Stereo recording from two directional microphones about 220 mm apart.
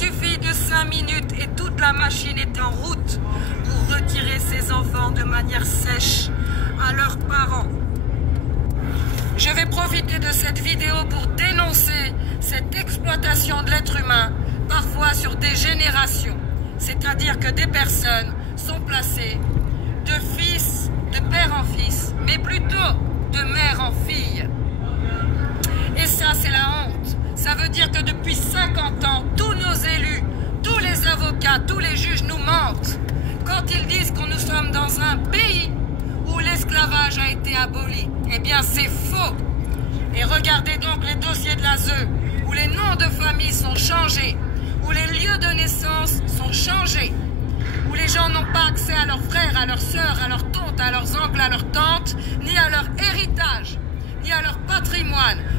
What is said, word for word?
suffit de cinq minutes et toute la machine est en route pour retirer ces enfants de manière sèche à leurs parents. Je vais profiter de cette vidéo pour dénoncer cette exploitation de l'être humain, parfois sur des générations. C'est-à-dire que des personnes sont placées de fils, de père en fils, mais plutôt de mère en fille. Et ça, c'est la honte. Ça veut dire que depuis cinquante ans, tous nos élus, tous les avocats, tous les juges nous mentent quand ils disent que nous sommes dans un pays où l'esclavage a été aboli. Eh bien, c'est faux. Et regardez donc les dossiers de l'A S E, où les noms de famille sont changés, où les lieux de naissance sont changés, où les gens n'ont pas accès à leurs frères, à leurs sœurs, à leurs tontes, à leurs oncles, à leurs tantes, ni à leur héritage, ni à leur patrimoine.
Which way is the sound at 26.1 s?
50° right (ahead or behind).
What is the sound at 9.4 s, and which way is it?
Speech, 50° right (ahead or behind).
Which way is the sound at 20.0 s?
50° right (ahead or behind).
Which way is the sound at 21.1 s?
50° right (ahead or behind).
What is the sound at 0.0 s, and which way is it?
Vehicle, 50° right (ahead or behind).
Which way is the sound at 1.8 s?
50° right (ahead or behind).